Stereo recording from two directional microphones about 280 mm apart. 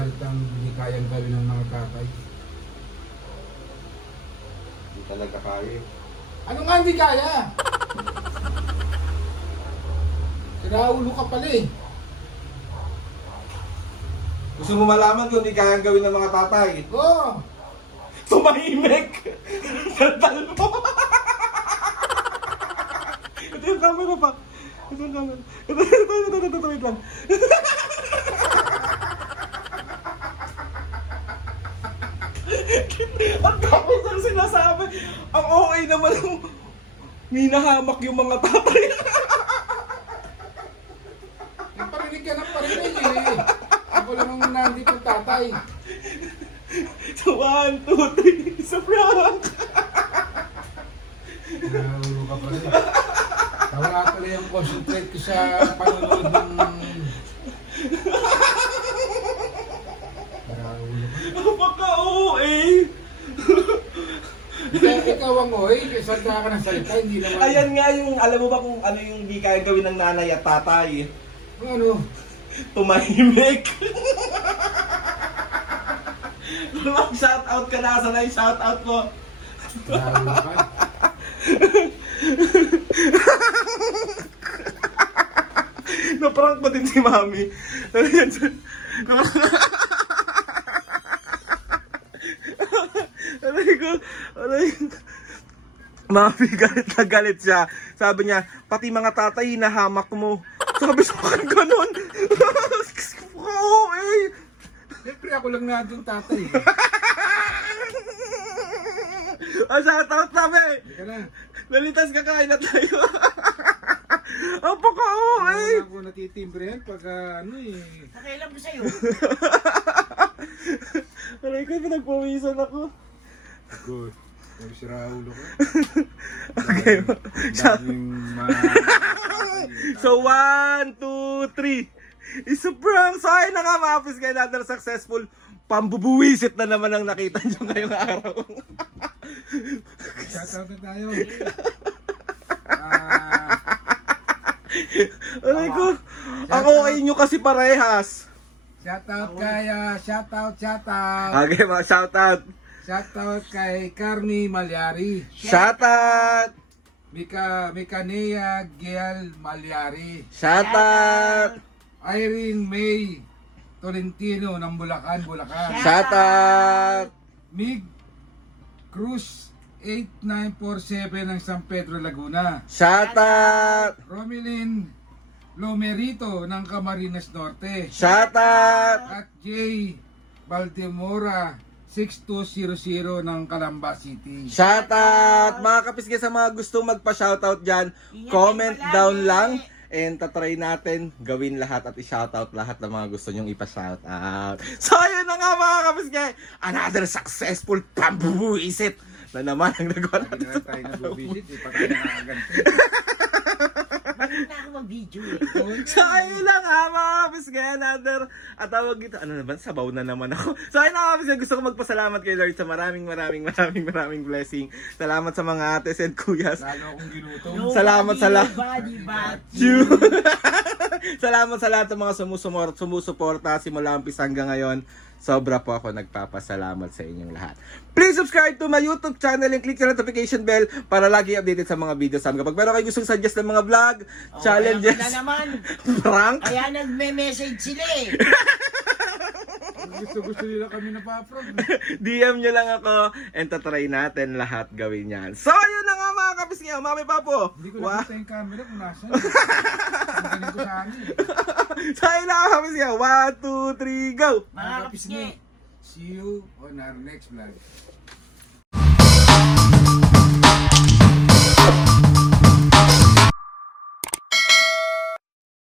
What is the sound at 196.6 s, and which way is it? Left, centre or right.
Speech, centre.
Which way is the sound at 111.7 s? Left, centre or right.
Centre.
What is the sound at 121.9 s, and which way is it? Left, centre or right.
Speech, centre.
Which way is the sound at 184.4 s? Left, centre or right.
Centre.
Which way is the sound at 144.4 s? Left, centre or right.
Centre.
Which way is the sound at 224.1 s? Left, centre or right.
Centre.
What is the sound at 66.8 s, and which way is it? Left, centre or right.
A man's voice, left.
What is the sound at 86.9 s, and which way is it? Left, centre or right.
A man's voice, centre.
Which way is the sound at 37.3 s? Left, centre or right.
Left.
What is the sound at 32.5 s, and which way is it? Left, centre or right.
A man's voice, left.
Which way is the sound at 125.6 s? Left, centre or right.
Centre.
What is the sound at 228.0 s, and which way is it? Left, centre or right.
Speech, centre.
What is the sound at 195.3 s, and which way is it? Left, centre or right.
Speech, centre.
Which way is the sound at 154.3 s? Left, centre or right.
Centre.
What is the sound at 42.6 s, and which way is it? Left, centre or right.
Chuckle, left.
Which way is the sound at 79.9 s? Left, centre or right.
Left.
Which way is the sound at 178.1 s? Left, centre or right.
Centre.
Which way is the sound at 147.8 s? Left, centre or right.
Centre.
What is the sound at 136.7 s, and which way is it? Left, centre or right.
A man's voice, centre.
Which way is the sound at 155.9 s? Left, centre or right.
Centre.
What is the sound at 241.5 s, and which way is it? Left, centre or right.
Speech, centre.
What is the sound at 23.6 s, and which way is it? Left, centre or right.
A man's voice, left.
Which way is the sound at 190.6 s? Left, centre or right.
Centre.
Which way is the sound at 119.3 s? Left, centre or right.
Centre.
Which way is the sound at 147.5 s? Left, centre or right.
Centre.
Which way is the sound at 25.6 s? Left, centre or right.
Left.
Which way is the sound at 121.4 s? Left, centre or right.
Centre.